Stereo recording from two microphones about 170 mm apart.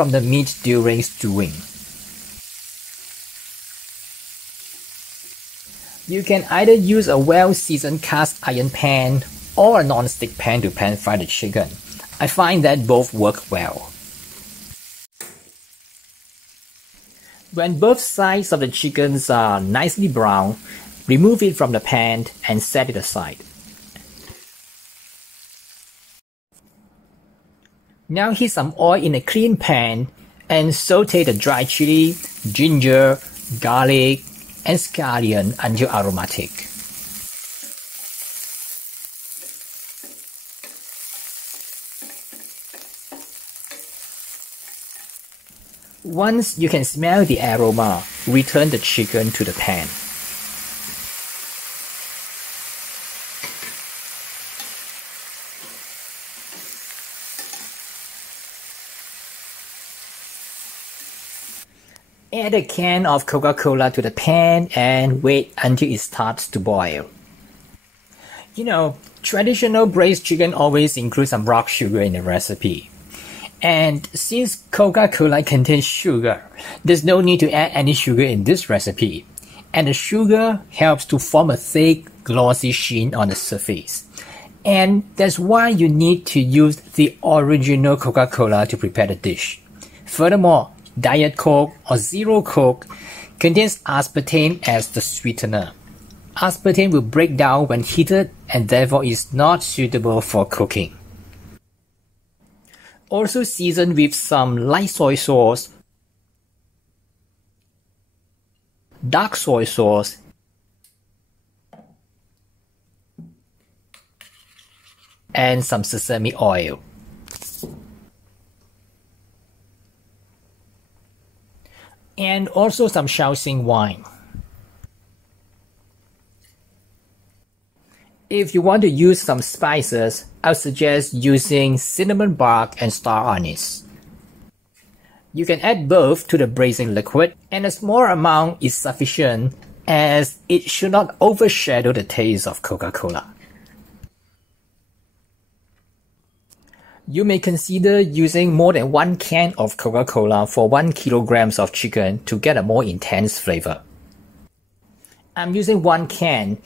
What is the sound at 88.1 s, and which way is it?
Speech, centre (ahead or behind).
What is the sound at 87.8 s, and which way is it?
Speech, 15° right (ahead or behind).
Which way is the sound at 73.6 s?
10° left (ahead or behind).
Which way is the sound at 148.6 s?
5° left (ahead or behind).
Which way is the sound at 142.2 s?
15° left (ahead or behind).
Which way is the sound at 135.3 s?
15° left (ahead or behind).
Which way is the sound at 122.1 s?
30° left (ahead or behind).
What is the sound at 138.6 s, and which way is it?
Speech, 15° left (ahead or behind).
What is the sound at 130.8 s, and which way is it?
Speech, centre (ahead or behind).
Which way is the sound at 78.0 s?
15° left (ahead or behind).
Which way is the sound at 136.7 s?
5° left (ahead or behind).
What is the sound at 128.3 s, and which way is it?
Speech, 15° left (ahead or behind).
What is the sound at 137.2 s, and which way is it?
Speech, 15° left (ahead or behind).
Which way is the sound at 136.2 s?
15° left (ahead or behind).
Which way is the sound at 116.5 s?
15° left (ahead or behind).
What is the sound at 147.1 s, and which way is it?
Speech, 25° left (ahead or behind).